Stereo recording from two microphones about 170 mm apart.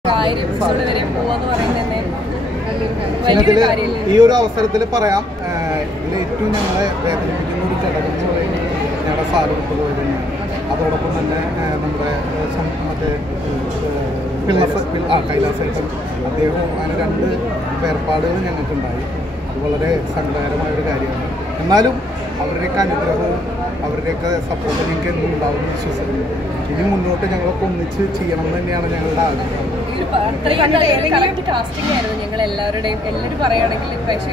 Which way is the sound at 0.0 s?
30° right (ahead or behind).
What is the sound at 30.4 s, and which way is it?
A woman's voice, 30° right (ahead or behind).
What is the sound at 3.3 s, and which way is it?
A man's voice, 25° right (ahead or behind).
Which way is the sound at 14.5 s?
30° right (ahead or behind).